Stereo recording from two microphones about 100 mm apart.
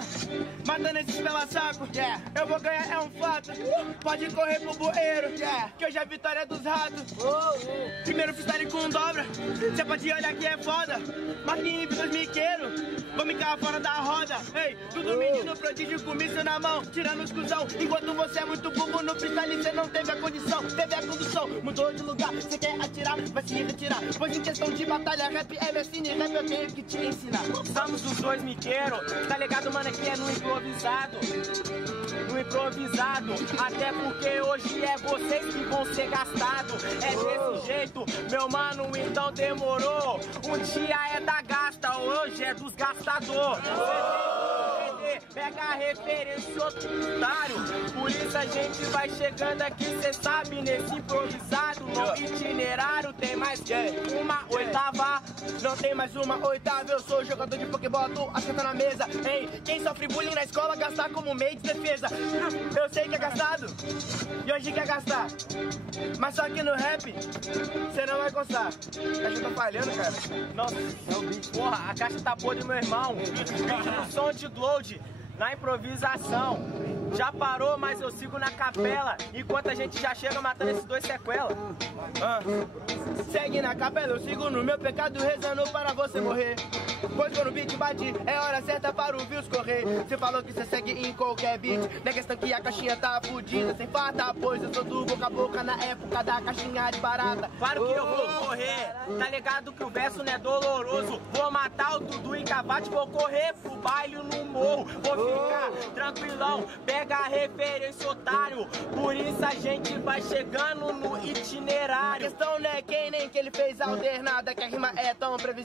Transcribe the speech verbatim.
Matando esses pela-saco, yeah. Eu vou ganhar, é um fato. Pode correr pro bueiro, yeah. Que hoje é a vitória dos ratos. oh, oh. Primeiro freestyle com dobra. Cê pode olhar que é foda. Marquinhos dois miqueiros. Vamos ficar fora da roda. Ei, tudo oh. menino prodígio com míssil na mão, tirando os cuzão. Enquanto você é muito bobo no freestyle, cê não teve a condição, teve a condução. Mudou de lugar, cê quer atirar, vai se retirar. Pois em questão de batalha, rap é meu cine, rap eu tenho que te ensinar. Somos os dois miqueiros, tá ligado, mano, aqui é no improvisado. No improvisado, até porque hoje é vocês que vão ser gastados. É desse jeito, meu mano, então demorou. Um dia é da gasta, hoje é dos gastador. Pega a referência, otário. Por isso a gente vai chegando aqui, cê sabe, nesse improvisado. No itinerário tem mais uma oitava. Não tem mais uma oitava, eu sou jogador de pokeball, tu assenta na mesa. Ei, quem sofre bullying na escola, gastar como meio de defesa. Eu sei que é gastado, e hoje quer gastar. Mas só que no rap, cê não vai gostar. A caixa tá falhando, cara. Nossa, é o bicho. Porra, a caixa tá podre, meu irmão. No som de load, na improvisação. Já parou, mas eu sigo na capela. Enquanto a gente já chega matando esses dois sequela. ah. Segue na capela, eu sigo no meu pecado, rezando para você morrer. Pois quando o beat bate, é hora certa para o views correr. Você falou que você segue em qualquer beat, não é questão que a caixinha tá fudida, sem farta, pois eu sou do boca a boca na época da caixinha de barata. Claro que eu vou correr, tá ligado que o verso não é doloroso. Vou matar o Dudu em Cavate, vou correr pro baile no morro. Vou ficar tranquilão, pega a referência, otário. Por isso a gente vai chegando no itinerário. A questão não é quem nem que ele fez alternada, que a rima é tão previsível.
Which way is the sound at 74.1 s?
5° left (ahead or behind).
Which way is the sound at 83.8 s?
15° right (ahead or behind).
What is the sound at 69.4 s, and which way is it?
Music, centre (ahead or behind).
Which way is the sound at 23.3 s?
15° right (ahead or behind).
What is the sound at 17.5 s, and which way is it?
Music, 10° right (ahead or behind).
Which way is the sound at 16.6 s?
Centre (ahead or behind).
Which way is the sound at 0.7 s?
10° right (ahead or behind).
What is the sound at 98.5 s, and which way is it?
A man's voice, centre (ahead or behind).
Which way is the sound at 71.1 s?
5° left (ahead or behind).